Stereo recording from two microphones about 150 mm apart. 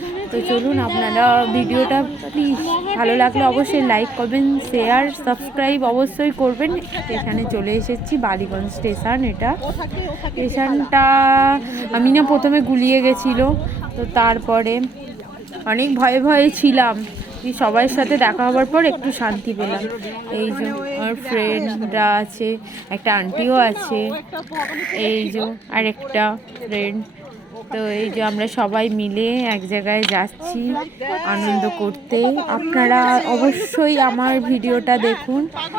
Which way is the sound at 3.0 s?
15° right (ahead or behind).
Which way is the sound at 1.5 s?
20° left (ahead or behind).